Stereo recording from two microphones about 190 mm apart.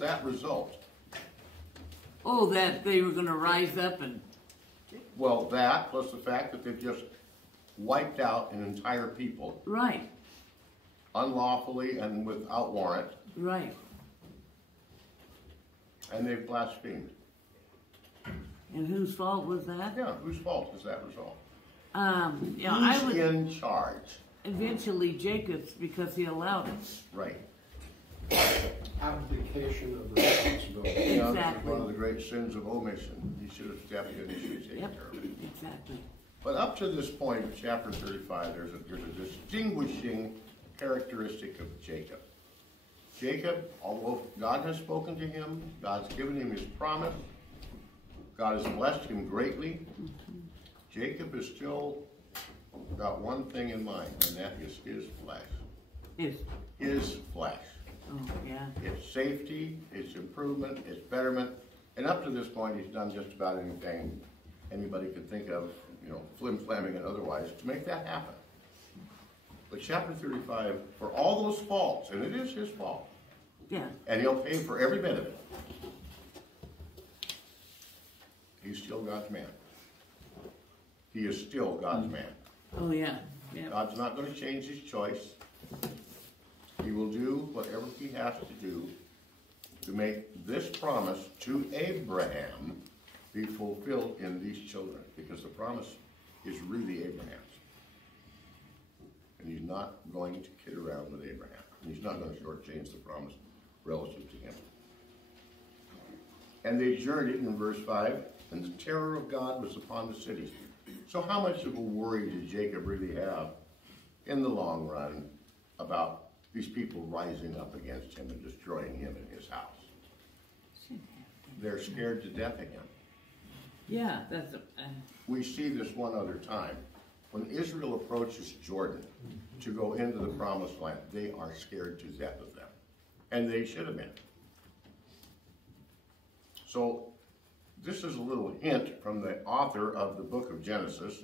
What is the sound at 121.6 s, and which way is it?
Speech, centre (ahead or behind).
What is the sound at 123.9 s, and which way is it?
Speech, 20° left (ahead or behind).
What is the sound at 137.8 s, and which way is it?
Speech, 5° right (ahead or behind).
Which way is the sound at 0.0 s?
5° right (ahead or behind).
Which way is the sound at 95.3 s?
5° right (ahead or behind).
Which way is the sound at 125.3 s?
5° right (ahead or behind).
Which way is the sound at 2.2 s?
15° left (ahead or behind).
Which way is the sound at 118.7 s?
5° right (ahead or behind).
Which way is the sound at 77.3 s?
25° left (ahead or behind).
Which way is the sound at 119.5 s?
5° right (ahead or behind).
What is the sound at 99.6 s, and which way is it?
Speech, 5° right (ahead or behind).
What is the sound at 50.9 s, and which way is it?
Speech, 5° right (ahead or behind).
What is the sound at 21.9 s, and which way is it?
A man's voice, 15° left (ahead or behind).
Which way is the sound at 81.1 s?
5° right (ahead or behind).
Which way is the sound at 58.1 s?
15° left (ahead or behind).